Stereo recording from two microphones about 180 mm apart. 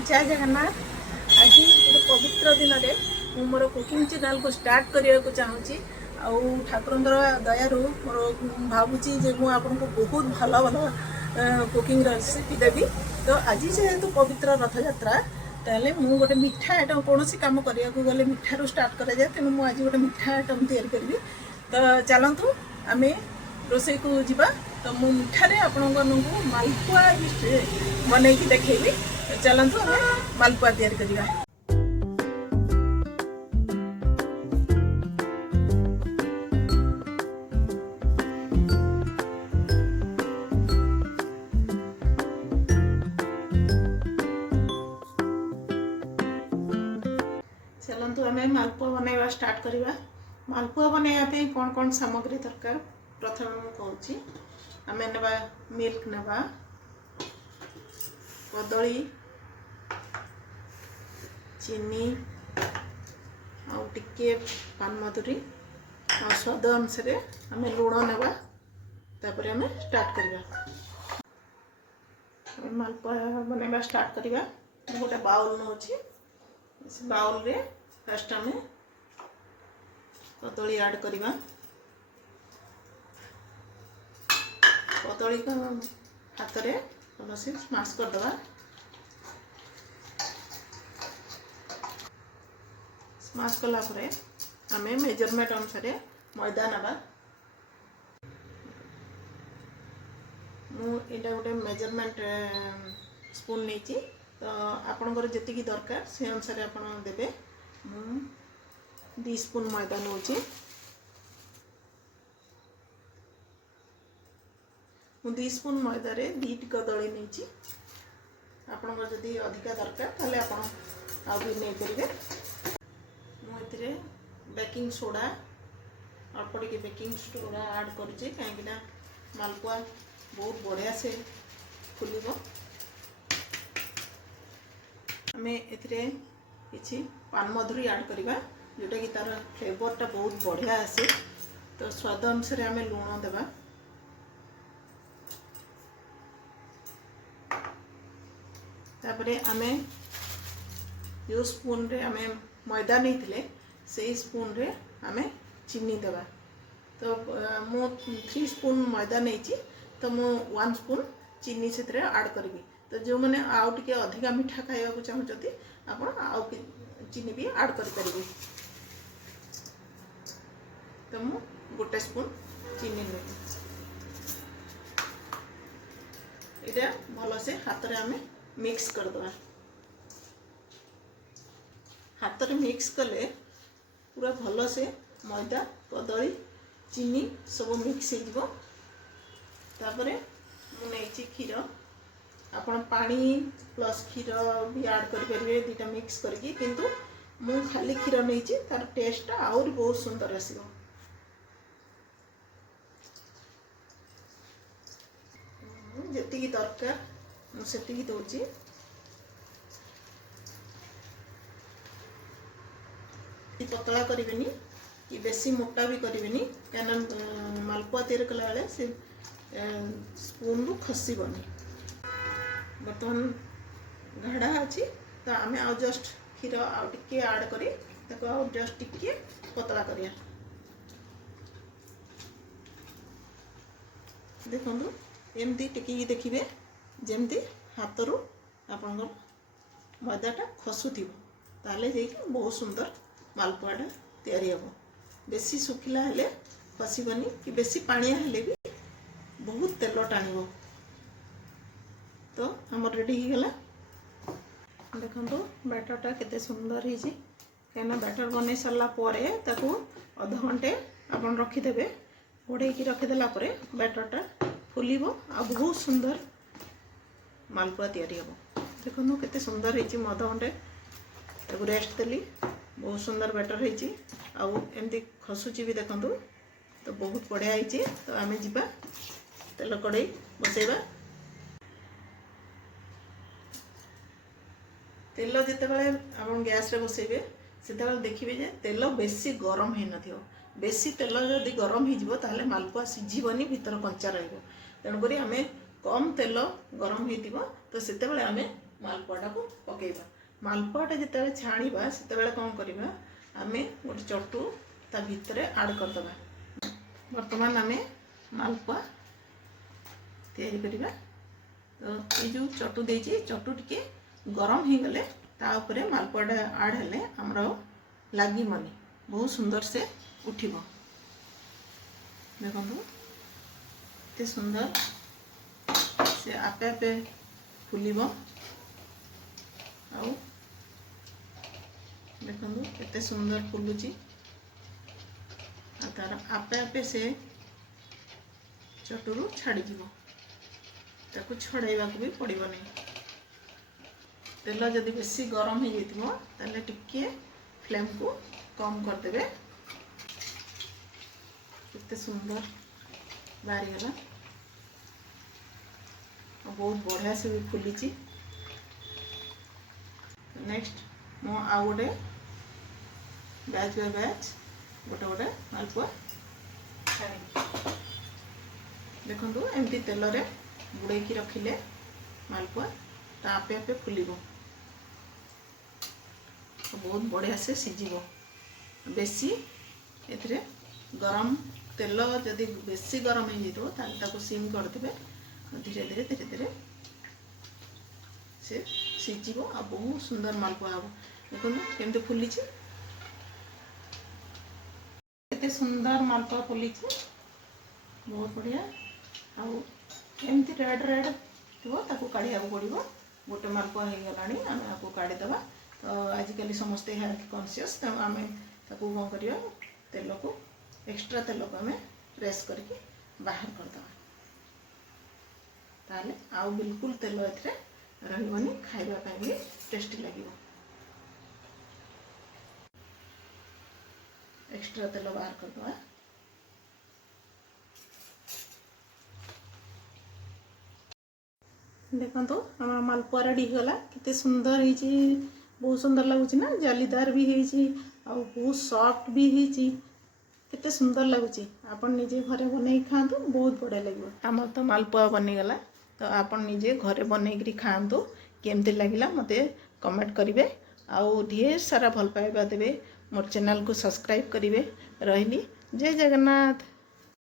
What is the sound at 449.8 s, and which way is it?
A woman's voice, 55° left (ahead or behind).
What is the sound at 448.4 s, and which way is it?
A woman's voice, 40° left (ahead or behind).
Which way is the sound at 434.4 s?
30° left (ahead or behind).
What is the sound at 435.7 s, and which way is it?
Speech, 30° left (ahead or behind).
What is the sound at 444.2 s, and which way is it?
A woman's voice, 50° left (ahead or behind).